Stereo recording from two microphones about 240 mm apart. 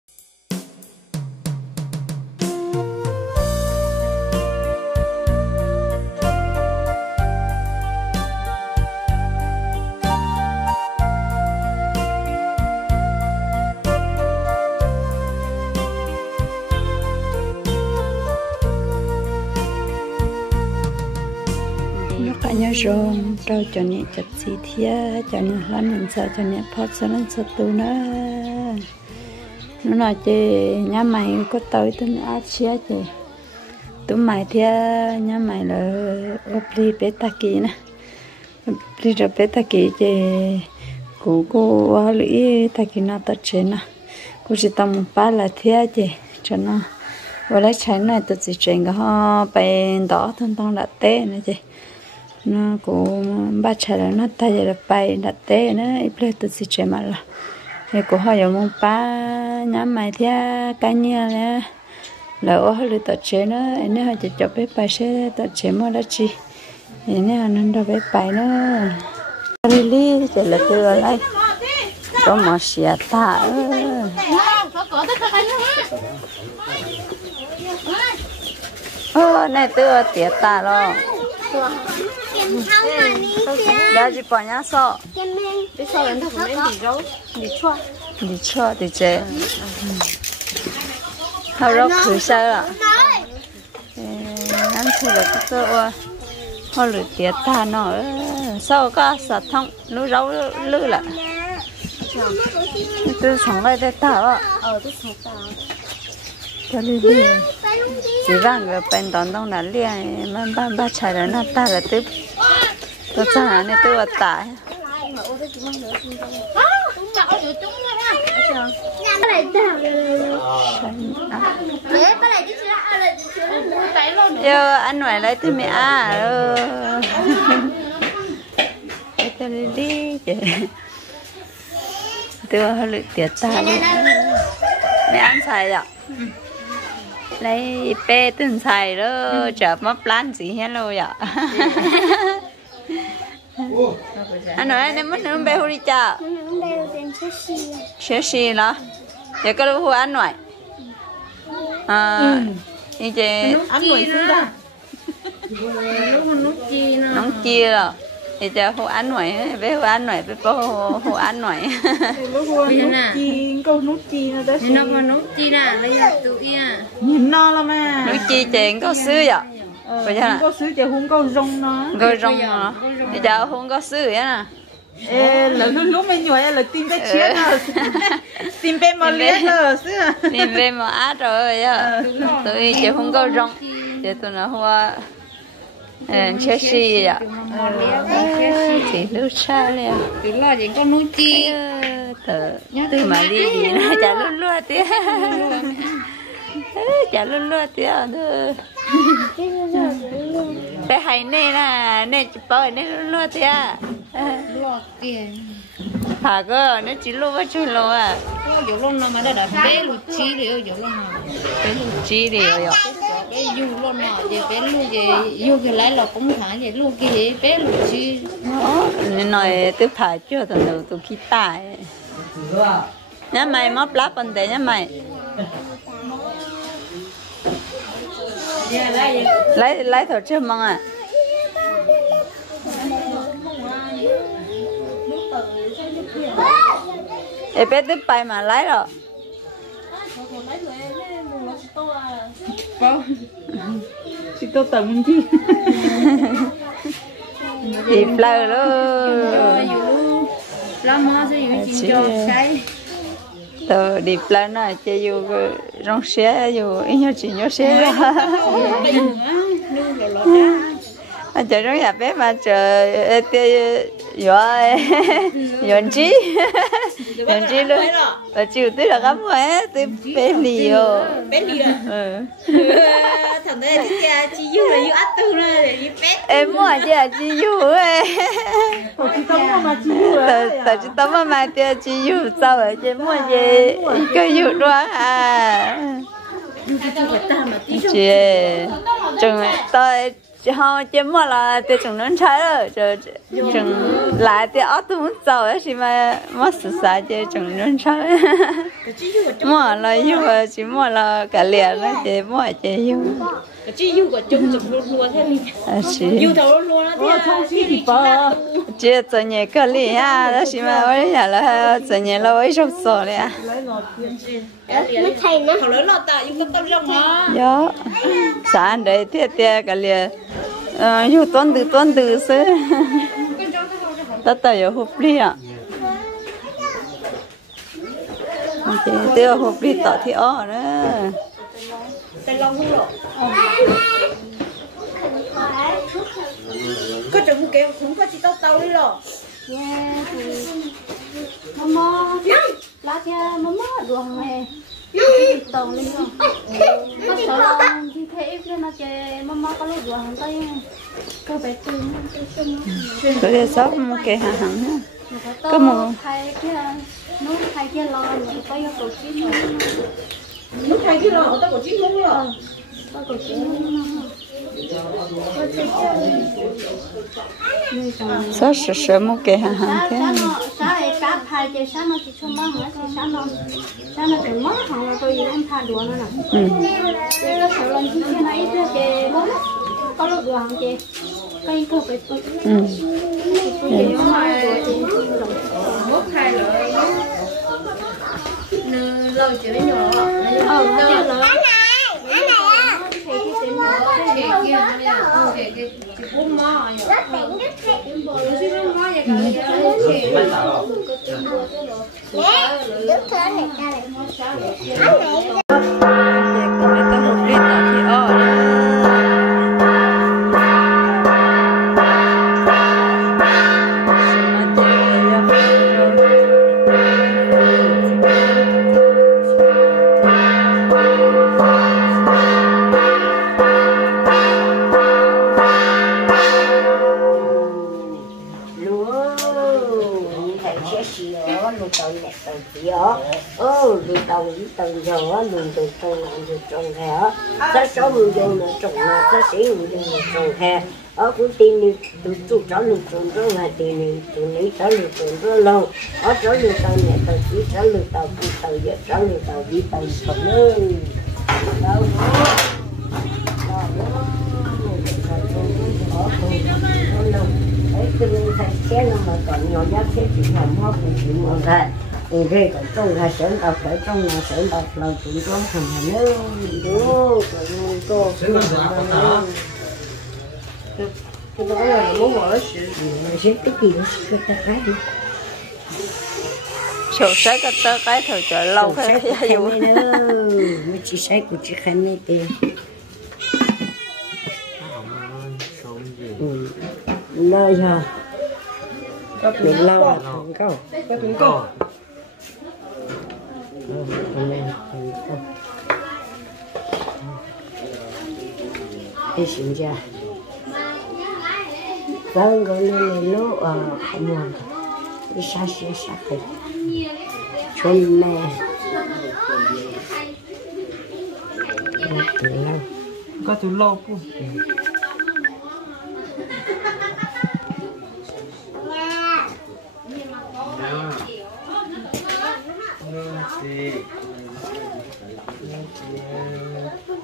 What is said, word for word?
nhớ rong trâu cho nhẹ chặt xì thia cho nhẹ lăn mình sợ cho nhẹ phật sợ lăn sợ tu nữa nó nói chị nhà mày có tới tôi áp xía chị tụi mày thia nhà mày là opri beta kỳ nè opri rồi beta kỳ chị cô cô lưỡi ta kỳ nó tật chế nè cô chỉ tầm ba là thia chị cho nó và lấy trái này tôi chỉ chuyển cái ho bên đó thằng thằng đã té này chị nó cũng ba trái là nó thay là bay đã té nữa ít lên tôi chỉ chuyển mà là thì cô họ dùng một ba nhắm mày thia cái nhia nè là ở hơi tật chế nữa nên họ chỉ cho bé bay sẽ tật chế mà đã chi nên họ nên đâu bé bay nữa đi đi chỉ là kêu lại có một xìa ta ơ này tôi tiệt ta rồi đã chỉ bỏ nhá sọ đi sọ lần đầu mới đi đâu đi chua đi chua đi chơi hao róc thử sao ạ ăn thử là cái tôi họ lười tiệt ta nó sau có sạt thông lú rau lư là tôi sống lại đây ta ạ ờ tôi sống ta cho đi đi chỉ vàng cái bên đó đông là liền mà ba ba trái là nó ta là tôi tôi trả nên tôi vào tải giờ ăn ngoài lấy thì mẹ à cho đi đi tôi hơi lụy tiệt ta mẹ ăn xài ạ lấy pe từng xài đó chợ mắm lan gì hello ạ anh nói em mất nữa bé đi chợ xe xì đó giờ có lúc ăn ngoài à như chị ăn ngoài xứ đó nóng chia rồi thì giờ hồ ăn ngoài bé hồ ăn ngoài bé bao hồ ăn ngoài câu nút chi nó đó nó mà nút chi nè lấy tụi à nhìn no lắm à nút chi chèn có sứ vậy bây giờ có sứ chèn không có rong nó có rong nó bây giờ không có sứ vậy nè ê là lúc lúc mình nhồi là tim bé chết rồi tim bé mà liệt rồi sứ tim bé mà át rồi á tụi chèn không có rong chèn tụi nó hoa chết gì vậy? Chỉ lúc xa liền. Từ lo chỉ có nuôi chi. Từ từ mà đi gì nó chả luôn luôn tiếc. Chả luôn luôn tiếc thôi. Cái hay này là này chỉ bơi này luôn luôn tiếc. Luôn tiền. Thà cơ nó chỉ luôn với chơi luôn à. Có luôn nào mà đã đợi bé lụt chi đi ơi luôn nào. Bé lụt chi đi rồi. Bé du luôn nào về bé luôn về du cái lái là cũng thả về luôn cái gì bé lụt chi. Đó nên nói tôi thả chưa thằng đầu tôi khi tài. Nhá mày móp lá vấn đề nhá mày. Lấy lấy thổi chưa mong à. Ê bé tiếp bài mà lấy rồi. Chị tô tầm chứ. Chị plơ luôn. Tớ đi plơ nó chị dù rong xe dù ít nhau chị nhau xe ra. Anh chờ trong nhà bé mà chờ rồi rồi chí rồi chí luôn là chiều tới là gắm hết tới bé lì rồi bé lì Thằng đây thì chị Du là Du ắt tu rồi để đi pet. Em mua chị là chị Du ấy. Chị tao mua mà chị Du ấy. Tao chị tao mua mà thì chị Du sao vậy? Chị mua gì? Cái Du đó à. Chị chừng tôi họ chị mua là thì chừng nó trái rồi, chừng lại thì ớt tôi muốn giàu ấy thì mà mất sự sai chị chừng nó trái. Mua là Du chỉ mua là cả liền đó chị mua chị Du. Chị Du có chung chừng luôn luôn thế đi. Du thấu luôn đó thì chị做嘢个哩啊，但是嘛，我哋下來做嘢咯，我一手做咧啊。乜菜呢？後來落大要得得用啊。有，三日天天個哩，嗯，有端子端子些，得得有好啲啊。OK， 都有好啲到啲哦咧。再撈好咯。có chừng kêu không có chỉ tao tao đi rồi. Yeah, mama, lá kia mama đường này, tàu lên rồi. Có sợ thì thế kia nó chơi mama có lúc đường tay, có phải từ cái cái shop cái hàng hàng nữa. Có một thay kia, nút thay kia lo rồi tay có tổ chức rồi. Nút thay kia lo, tao tổ chức không rồi. Tao tổ chức sao sợ sợ một cái hàng hàng thế này sao ấy cá phai cái sao nó chỉ cho măng nữa thì sao nó sao nó chỉ mất hàng là tôi em thà đùa nữa nè cái nó sợ lần thứ này cái cái bố có lúc đùa hàng cái cái cô phải tôi cái nó mà mất hai rồi nè lâu chỉ với nhỏ ờ cái rồi từ giờ lùi từ từ từ trồng hè ta số người dùng là trồng là ta sĩ người dùng là trồng hè ở cũng tin đi từ từ trở lùi trồng rất là tiền này từ này trở lùi trồng rất lâu ở trở lùi tàu này tàu chỉ trở lùi tàu đi tàu giờ trở lùi tàu đi tàu tàu nơi đâu từ thành xe mà còn nhỏ nhất sẽ chỉ làm hoa cũng chỉ một ngày thì đây còn trong là sớm đọc phải trong là sớm đọc là cũng có thằng nữa đó còn cô cái đó là muốn mở sự gì cái gì nó sẽ ta cái đi sổ sách cái ta cái thời trời lâu cái gì nữa mới chỉ sách của chị Khánh này tiền nơi giờ được lâu là không có không có cái gì ra vâng gọi lên lỗ ở không ngon cái sa xe sa thịt chôn nè từ lâu có từ lâu cũng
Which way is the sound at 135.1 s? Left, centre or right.
Centre.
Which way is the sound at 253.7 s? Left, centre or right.
Centre.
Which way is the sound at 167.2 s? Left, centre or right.
Centre.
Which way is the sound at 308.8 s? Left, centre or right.
Centre.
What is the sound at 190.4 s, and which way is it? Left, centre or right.
A woman's voice, left.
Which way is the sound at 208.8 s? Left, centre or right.
Left.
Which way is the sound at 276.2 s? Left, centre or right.
Centre.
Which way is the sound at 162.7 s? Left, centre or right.
Left.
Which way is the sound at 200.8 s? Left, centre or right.
Centre.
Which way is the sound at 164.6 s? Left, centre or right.
Left.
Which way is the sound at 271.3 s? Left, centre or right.
Left.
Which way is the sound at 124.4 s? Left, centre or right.
Centre.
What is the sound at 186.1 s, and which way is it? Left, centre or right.
A woman's voice, centre.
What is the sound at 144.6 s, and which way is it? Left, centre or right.
A woman's voice, centre.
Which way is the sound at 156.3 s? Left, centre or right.
Left.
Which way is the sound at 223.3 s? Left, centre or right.
Centre.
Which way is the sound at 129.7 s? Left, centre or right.
Centre.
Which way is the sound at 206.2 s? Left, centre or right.
Centre.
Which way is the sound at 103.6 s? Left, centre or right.
Centre.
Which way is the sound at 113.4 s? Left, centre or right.
Centre.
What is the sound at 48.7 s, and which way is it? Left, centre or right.
Speech, centre.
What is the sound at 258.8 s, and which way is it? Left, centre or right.
A woman's voice, left.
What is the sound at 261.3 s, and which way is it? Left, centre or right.
Speech, centre.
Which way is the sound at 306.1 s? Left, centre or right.
Left.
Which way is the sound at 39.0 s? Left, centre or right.
Centre.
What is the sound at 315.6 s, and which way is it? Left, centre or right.
A woman's voice, left.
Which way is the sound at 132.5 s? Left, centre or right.
Centre.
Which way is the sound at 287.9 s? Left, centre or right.
Centre.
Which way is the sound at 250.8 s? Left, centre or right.
Left.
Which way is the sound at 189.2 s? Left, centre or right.
Centre.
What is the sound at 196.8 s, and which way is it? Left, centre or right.
A woman's voice, centre.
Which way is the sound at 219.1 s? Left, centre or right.
Centre.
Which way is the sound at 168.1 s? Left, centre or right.
Centre.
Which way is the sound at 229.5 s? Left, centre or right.
Centre.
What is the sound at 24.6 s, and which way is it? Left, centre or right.
Speech, centre.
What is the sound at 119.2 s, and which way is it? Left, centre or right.
A child's voice, right.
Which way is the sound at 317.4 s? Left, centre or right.
Centre.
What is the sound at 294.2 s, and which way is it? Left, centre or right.
A woman's voice, centre.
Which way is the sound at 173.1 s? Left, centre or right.
Centre.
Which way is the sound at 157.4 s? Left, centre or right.
Centre.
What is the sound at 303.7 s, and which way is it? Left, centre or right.
A woman's voice, left.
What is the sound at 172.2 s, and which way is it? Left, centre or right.
A man's voice, left.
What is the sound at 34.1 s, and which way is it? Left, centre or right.
Speech, centre.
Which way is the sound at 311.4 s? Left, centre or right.
Centre.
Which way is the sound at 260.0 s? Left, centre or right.
Left.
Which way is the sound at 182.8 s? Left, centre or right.
Centre.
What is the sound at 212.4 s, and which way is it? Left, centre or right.
A woman's voice, left.